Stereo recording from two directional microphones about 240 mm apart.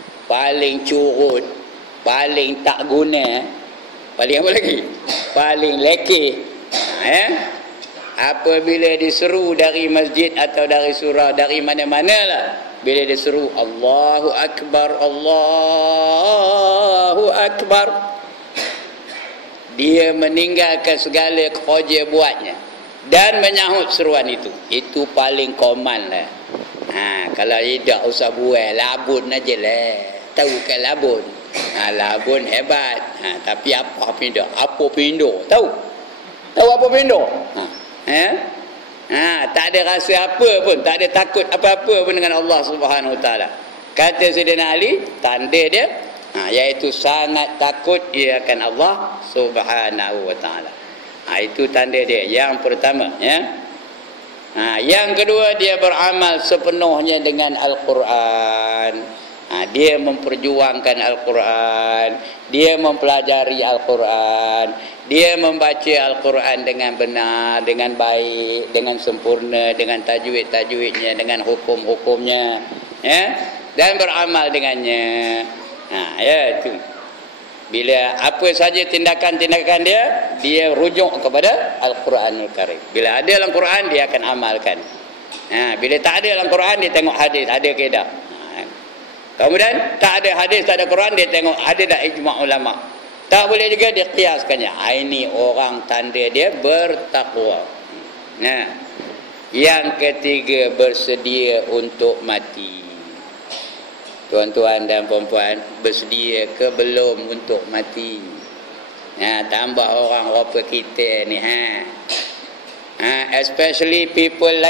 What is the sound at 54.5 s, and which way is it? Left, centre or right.
A man's voice, left.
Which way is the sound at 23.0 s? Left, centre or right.
Left.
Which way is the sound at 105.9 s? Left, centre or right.
Centre.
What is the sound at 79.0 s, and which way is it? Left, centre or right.
A man's voice, left.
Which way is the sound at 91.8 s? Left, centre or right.
Left.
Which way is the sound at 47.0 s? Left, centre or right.
Left.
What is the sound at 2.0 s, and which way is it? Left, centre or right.
A man's voice, left.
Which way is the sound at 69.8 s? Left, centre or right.
Left.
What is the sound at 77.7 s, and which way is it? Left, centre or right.
A man's voice, left.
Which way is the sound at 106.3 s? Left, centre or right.
Left.